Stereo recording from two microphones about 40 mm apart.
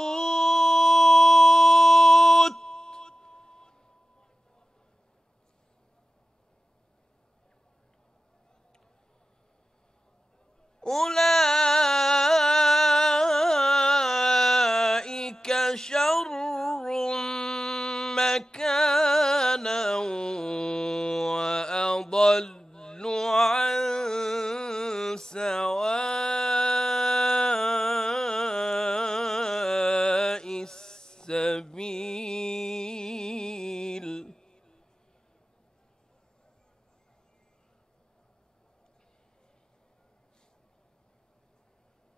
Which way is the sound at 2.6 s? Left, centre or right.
Centre.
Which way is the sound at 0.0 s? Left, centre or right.
Centre.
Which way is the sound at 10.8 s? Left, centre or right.
Centre.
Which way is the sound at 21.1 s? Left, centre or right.
Centre.